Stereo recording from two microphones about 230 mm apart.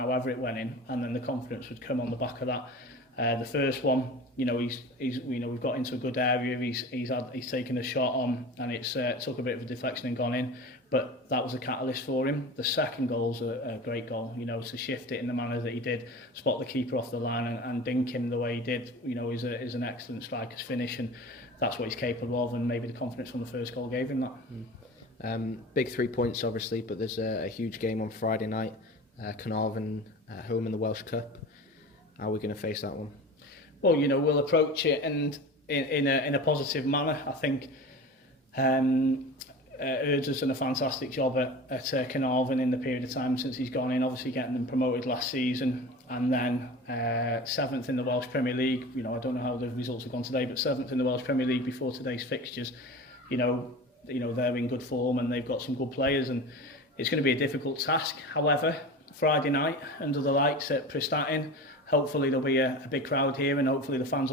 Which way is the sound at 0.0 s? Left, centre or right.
Left.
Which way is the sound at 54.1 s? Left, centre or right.
Left.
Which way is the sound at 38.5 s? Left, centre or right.
Left.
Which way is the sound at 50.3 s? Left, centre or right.
Left.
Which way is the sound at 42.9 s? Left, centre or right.
Left.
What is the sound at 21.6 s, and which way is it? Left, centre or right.
Speech, left.